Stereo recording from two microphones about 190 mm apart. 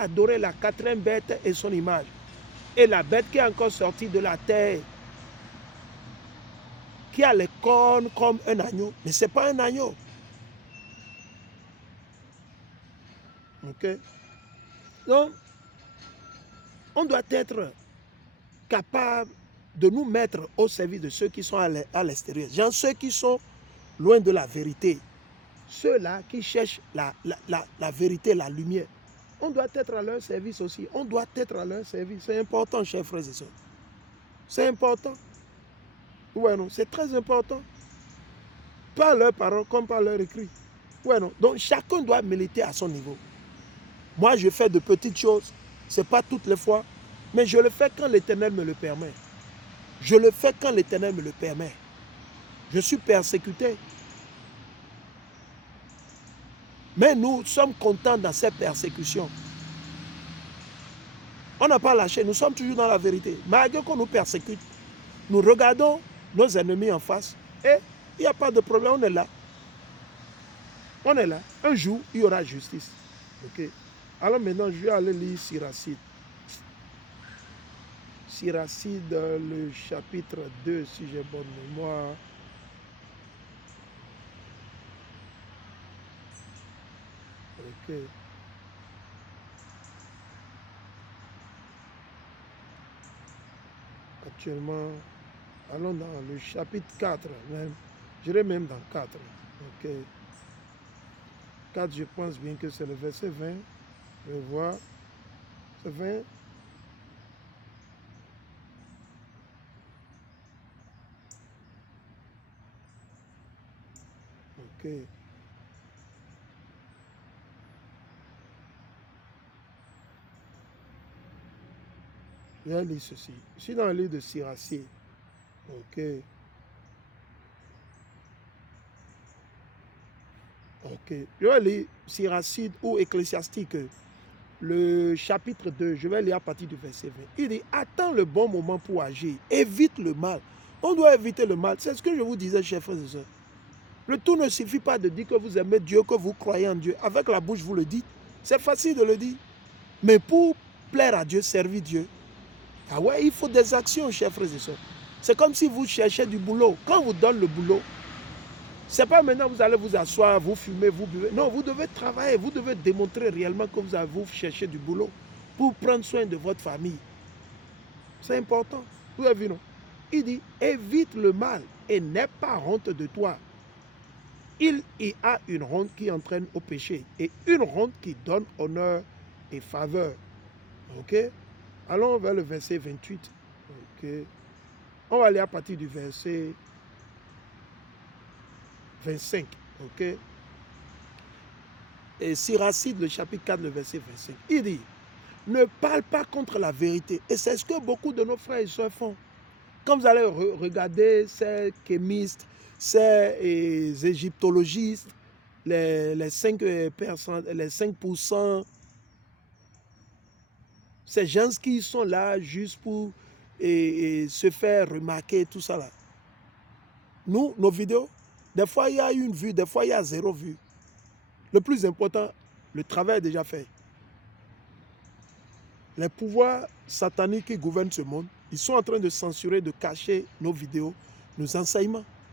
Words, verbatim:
adoré la quatrième bête et son image. Et la bête qui est encore sortie de la terre, qui a les cornes comme un agneau, mais ce n'est pas un agneau. Ok? Donc, on doit être capable de nous mettre au service de ceux qui sont à l'extérieur. Genre ceux qui sont loin de la vérité. Ceux-là qui cherchent la, la, la, la vérité, la lumière. On doit être à leur service aussi. On doit être à leur service. C'est important, chers frères et sœurs. C'est important. Ouais, non, c'est très important. Par leurs paroles comme par leurs écrits. Ouais, non. Donc, chacun doit militer à son niveau. Moi, je fais de petites choses. Ce n'est pas toutes les fois. Mais je le fais quand l'Éternel me le permet. Je le fais quand l'Éternel me le permet. Je suis persécuté. Mais nous sommes contents dans ces persécutions. On n'a pas lâché. Nous sommes toujours dans la vérité. Malgré qu'on nous persécute, nous regardons nos ennemis en face et il n'y a pas de problème. On est là. On est là. Un jour, il y aura justice. Ok. Alors maintenant, je vais aller lire Siracide. Siracide, le chapitre deux, si j'ai bonne mémoire. Ok. Actuellement, allons dans le chapitre quatre, même. Je dirais même dans quatre. Ok. quatre, je pense bien que c'est le verset vingt. Je vais voir. C'est vingt. Ok. Je vais lire ceci. Je suis dans le livre de Siracide. Ok. Ok. Je vais lire Siracide ou Ecclésiastique, le chapitre deux. Je vais lire à partir du verset vingt. Il dit, attends le bon moment pour agir. Évite le mal. On doit éviter le mal. C'est ce que je vous disais, chers frères et sœurs. Le tout ne suffit pas de dire que vous aimez Dieu, que vous croyez en Dieu. Avec la bouche, vous le dites. C'est facile de le dire. Mais pour plaire à Dieu, servir Dieu, ah ouais, il faut des actions, chers frères et sœurs. C'est comme si vous cherchez du boulot. Quand on vous donne le boulot, ce n'est pas maintenant que vous allez vous asseoir, vous fumez, vous buvez. Non, vous devez travailler, vous devez démontrer réellement que vous avez vous cherché du boulot pour prendre soin de votre famille. C'est important. Vous avez vu, non? Il dit, évite le mal et n'aie pas honte de toi. Il y a une honte qui entraîne au péché et une honte qui donne honneur et faveur. Ok? Allons vers le verset vingt-huit. Ok. On va aller à partir du verset vingt-cinq. Ok. Et Siracide, le chapitre quatre, le verset vingt-cinq. Il dit, ne parle pas contre la vérité. Et c'est ce que beaucoup de nos frères et sœurs font. Quand vous allez re regarder ces kémistes, ces et, égyptologistes, les, les cinq pour cent, ces gens qui sont là juste pour et, et, se faire remarquer, tout ça là. Nous, nos vidéos, des fois il y a une vue, des fois il y a zéro vue. Le plus important, le travail est déjà fait. Les pouvoirs sataniques qui gouvernent ce monde, ils sont en train de censurer, de cacher nos vidéos, nos enseignements.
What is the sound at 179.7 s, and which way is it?
Speech, 75° right (ahead or behind).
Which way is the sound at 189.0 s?
75° right (ahead or behind).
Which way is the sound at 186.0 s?
75° right (ahead or behind).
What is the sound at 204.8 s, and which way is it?
A man's voice, 70° right (ahead or behind).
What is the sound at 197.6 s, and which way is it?
A man's voice, 65° right (ahead or behind).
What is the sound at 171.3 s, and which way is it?
Speech, 40° right (ahead or behind).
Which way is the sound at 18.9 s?
65° right (ahead or behind).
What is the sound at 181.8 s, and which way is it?
Speech, 45° right (ahead or behind).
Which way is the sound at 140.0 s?
30° right (ahead or behind).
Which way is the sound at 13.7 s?
45° right (ahead or behind).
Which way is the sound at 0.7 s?
45° right (ahead or behind).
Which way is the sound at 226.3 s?
45° right (ahead or behind).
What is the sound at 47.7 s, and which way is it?
Speech, 70° right (ahead or behind).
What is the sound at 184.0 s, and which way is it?
Speech, 75° right (ahead or behind).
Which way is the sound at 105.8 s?
45° right (ahead or behind).